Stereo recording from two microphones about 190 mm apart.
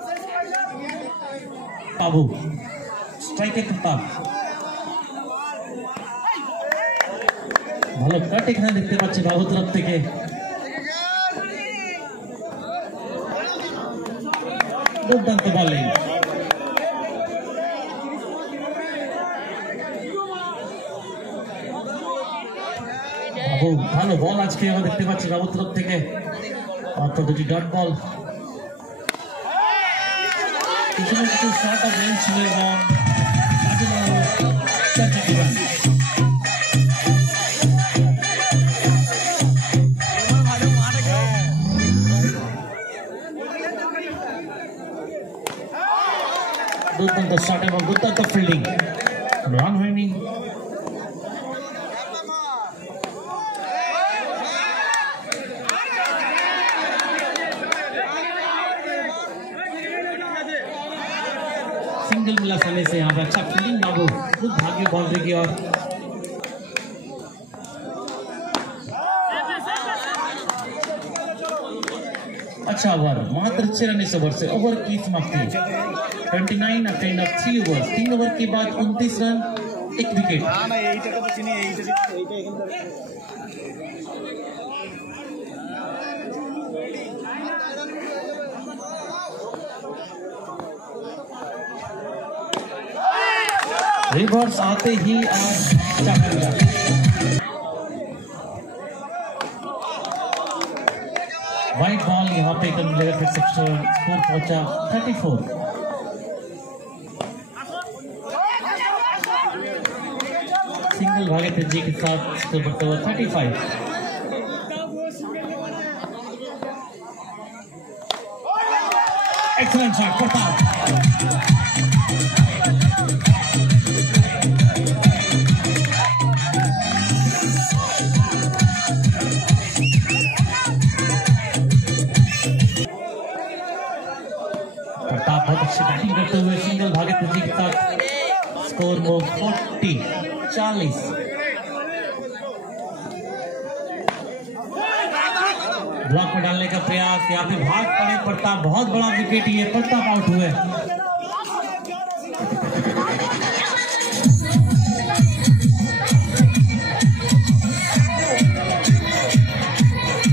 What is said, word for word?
Babu, strike tetap. ভালো কাট এখানে দেখতে পাচ্ছি বাবু তরফ থেকে। দুর্দান্ত বলিং। বাবু ভালো বল আজকে আমরা দেখতে পাচ্ছি বাবু তরফ থেকে। অর্থাৎ দুটি ডট বল। কিছু না কিছু শট অফ রেঞ্জ ছিল এবং দুর্দান্ত শট এবং দুর্দান্ত ফিল্ডিং। রান হয়নি। सिंगल मिला समय से यहाँ पर अच्छा फील्डिंग बाबू खुद भाग्य बाउंड्री की ओर। अच्छा ओवर मात्र छियालीस ओवर से ओवर की समाप्ति उनतीस at end of three overs तीन ओवर के बाद उनतीस रन एक विकेट। रिवर्स आते ही आज वाइट बॉल यहाँ पे कम मिलेगा फिर सेक्शन स्कोर पहुंचा चौंतीस। सिंगल भागे तेजी के साथ स्कोर बढ़ता हुआ पैंतीस। Excellent shot Pratap. बैटिंग करते हुए सिंगल भागे तेजी के साथ स्कोर में चालीस। ब्लॉक में डालने का प्रयास यहाँ पे भाग पड़े प्रताप। बहुत बड़ा विकेट ये प्रताप आउट हुए।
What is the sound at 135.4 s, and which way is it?
Chatter, 40° right (ahead or behind).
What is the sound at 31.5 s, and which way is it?
Music, 65° right (ahead or behind).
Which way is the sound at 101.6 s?
55° right (ahead or behind).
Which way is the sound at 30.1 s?
60° right (ahead or behind).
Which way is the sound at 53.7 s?
60° right (ahead or behind).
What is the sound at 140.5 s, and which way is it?
A man's voice, 65° right (ahead or behind).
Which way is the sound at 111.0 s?
65° right (ahead or behind).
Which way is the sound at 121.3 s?
65° right (ahead or behind).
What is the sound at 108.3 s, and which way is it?
Chatter, 55° right (ahead or behind).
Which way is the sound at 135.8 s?
50° right (ahead or behind).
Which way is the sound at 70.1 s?
25° right (ahead or behind).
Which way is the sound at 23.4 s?
65° right (ahead or behind).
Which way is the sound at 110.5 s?
35° right (ahead or behind).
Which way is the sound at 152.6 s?
55° right (ahead or behind).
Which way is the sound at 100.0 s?
30° right (ahead or behind).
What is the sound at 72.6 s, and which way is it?
A man's voice, 60° right (ahead or behind).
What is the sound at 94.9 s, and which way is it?
A man's voice, 55° right (ahead or behind).